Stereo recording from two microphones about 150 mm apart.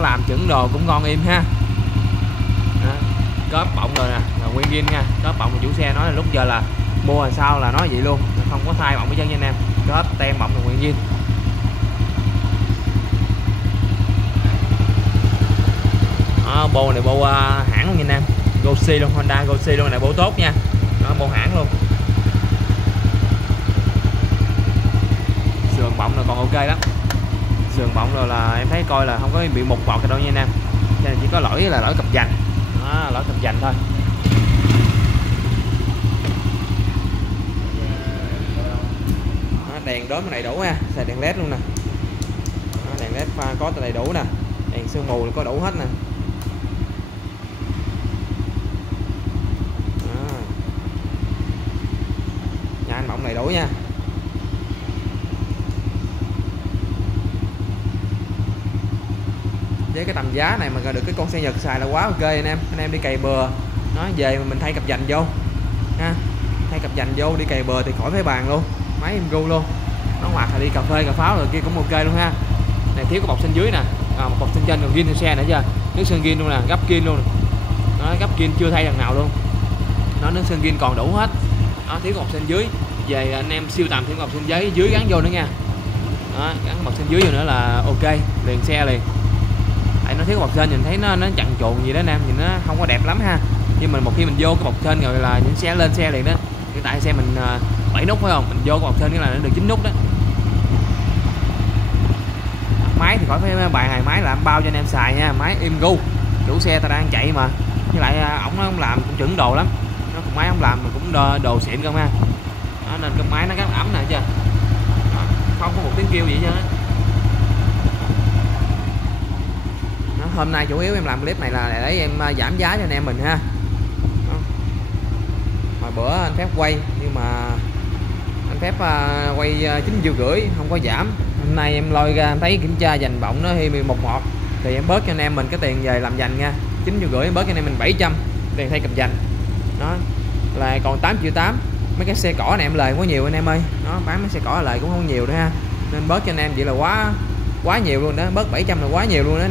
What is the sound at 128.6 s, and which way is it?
Speech, 15° left (ahead or behind).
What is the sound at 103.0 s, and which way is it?
Speech, 15° left (ahead or behind).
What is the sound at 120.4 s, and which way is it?
Speech, 15° left (ahead or behind).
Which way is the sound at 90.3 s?
15° left (ahead or behind).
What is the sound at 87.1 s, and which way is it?
Speech, 5° left (ahead or behind).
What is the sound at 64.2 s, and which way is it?
Speech, 10° left (ahead or behind).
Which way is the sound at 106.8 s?
15° left (ahead or behind).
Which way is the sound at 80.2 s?
10° left (ahead or behind).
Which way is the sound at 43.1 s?
10° left (ahead or behind).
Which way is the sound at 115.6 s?
10° left (ahead or behind).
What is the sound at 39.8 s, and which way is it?
Speech, 15° left (ahead or behind).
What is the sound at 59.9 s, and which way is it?
Speech, 15° left (ahead or behind).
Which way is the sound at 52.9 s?
15° left (ahead or behind).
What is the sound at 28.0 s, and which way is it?
Speech, 15° left (ahead or behind).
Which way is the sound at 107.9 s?
15° left (ahead or behind).